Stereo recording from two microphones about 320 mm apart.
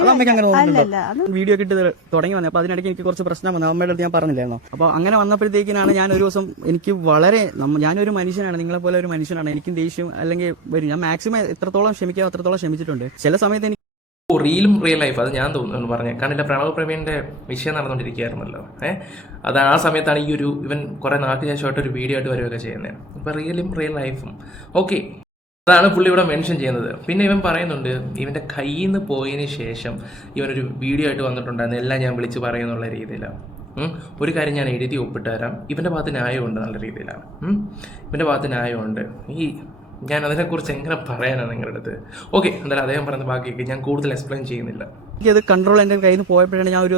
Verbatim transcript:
അമ്മയ്ക്ക് അങ്ങനെ തോന്നുന്നുണ്ടോ? വീഡിയോ കിട്ടി തുടങ്ങി വന്നത്. അപ്പൊ അതിനിടയ്ക്ക് എനിക്ക് കുറച്ച് പ്രശ്നം വന്നു, അമ്മയുടെ അടുത്ത് ഞാൻ പറഞ്ഞില്ലായിരുന്നോ? അപ്പൊ അങ്ങനെ വന്നപ്പോഴത്തേക്കിനാണ് ഞാൻ ഒരു ദിവസം എനിക്ക് വളരെ ഞാനൊരു മനുഷ്യനാണ്, നിങ്ങളെ പോലെ ഒരു മനുഷ്യനാണ്, എനിക്കും ദേഷ്യം അല്ലെങ്കിൽ വരും. ഞാൻ മാക്സിമം എത്രത്തോളം ക്ഷമിക്കുക അത്രത്തോളം ക്ഷമിച്ചിട്ടുണ്ട്. ചില സമയത്ത് എനിക്ക് റീലും റിയൽ ലൈഫ് അത് ഞാൻ തോന്നുന്നു പറഞ്ഞു. കാരണം എൻ്റെ പ്രണവ് പ്രവീണിൻ്റെ വിഷയം നടന്നുകൊണ്ടിരിക്കുകയായിരുന്നല്ലോ. ഏഹ് അത് ആ സമയത്താണ് ഈ ഒരു ഇവൻ കുറേ നാട്ടിന് ശേഷമായിട്ട് ഒരു വീഡിയോ ആയിട്ട് വരികയൊക്കെ ചെയ്യുന്നത്. ഇപ്പോൾ റിയലും റിയൽ ലൈഫും ഓക്കെ, അതാണ് പുള്ളി ഇവിടെ മെൻഷൻ ചെയ്യുന്നത്. പിന്നെ ഇവൻ പറയുന്നുണ്ട് ഇവൻ്റെ കയ്യിൽ നിന്ന് പോയതിന് ശേഷം ഇവനൊരു വീഡിയോ ആയിട്ട് വന്നിട്ടുണ്ടായിരുന്നു, എല്ലാം ഞാൻ വിളിച്ച് പറയുന്നുള്ള രീതിയിലാണ്. ഒരു കാര്യം ഞാൻ എഴുതി ഒപ്പിട്ട് തരാം, ഇവൻ്റെ ഭാഗത്ത് ന്യായമുണ്ട്, നല്ല രീതിയിലാണ് ഇവൻ്റെ ഭാഗത്ത് ന്യായമുണ്ട്. ഈ ഞാൻ അതിനെക്കുറിച്ച് എങ്ങനെ പറയാനാണ് നിങ്ങളുടെ അടുത്ത്? ഓക്കെ, എന്തായാലും അദ്ദേഹം പറയുന്ന ബാക്കിയൊക്കെ ഞാൻ കൂടുതൽ എക്സ്പ്ലെയിൻ ചെയ്യുന്നില്ല. എനിക്കത് കൺട്രോൾ എൻ്റെ കയ്യിൽ നിന്ന് പോയപ്പോഴാണ് ഞാൻ ഒരു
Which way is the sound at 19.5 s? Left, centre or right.
Centre.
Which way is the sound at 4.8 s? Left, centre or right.
Right.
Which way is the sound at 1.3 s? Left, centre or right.
Right.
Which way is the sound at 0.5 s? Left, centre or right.
Left.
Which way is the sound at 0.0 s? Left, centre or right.
Right.